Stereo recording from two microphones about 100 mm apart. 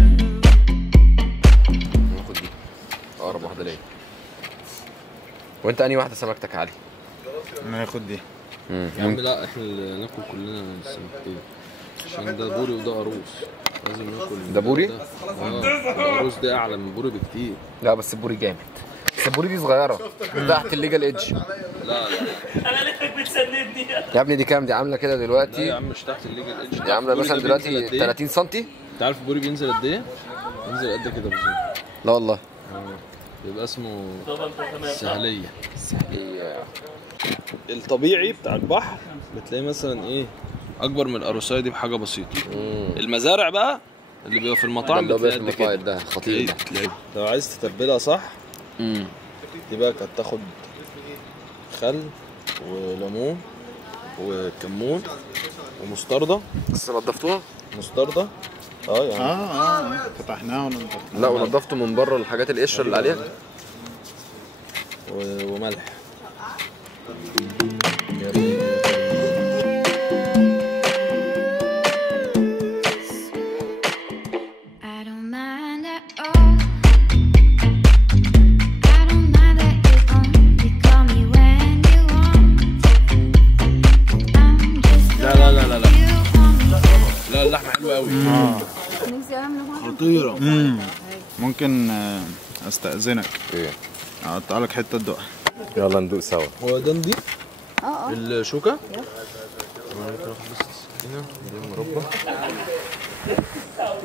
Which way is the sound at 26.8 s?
35° right (ahead or behind).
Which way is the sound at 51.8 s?
30° left (ahead or behind).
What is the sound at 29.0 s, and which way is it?
A man's voice, 45° left (ahead or behind).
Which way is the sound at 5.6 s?
30° right (ahead or behind).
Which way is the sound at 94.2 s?
10° right (ahead or behind).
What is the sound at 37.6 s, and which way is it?
Speech, 35° left (ahead or behind).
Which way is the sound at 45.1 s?
55° right (ahead or behind).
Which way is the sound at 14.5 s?
35° right (ahead or behind).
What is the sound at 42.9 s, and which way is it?
Speech, 10° left (ahead or behind).